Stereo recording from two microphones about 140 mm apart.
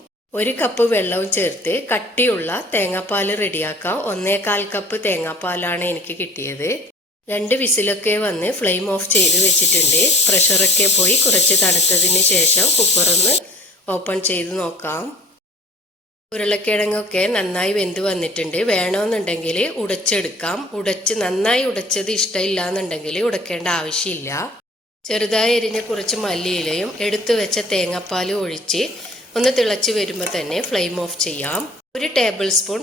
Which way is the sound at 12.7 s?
50° left (ahead or behind).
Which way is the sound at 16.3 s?
5° left (ahead or behind).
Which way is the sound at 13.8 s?
10° left (ahead or behind).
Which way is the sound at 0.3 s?
15° left (ahead or behind).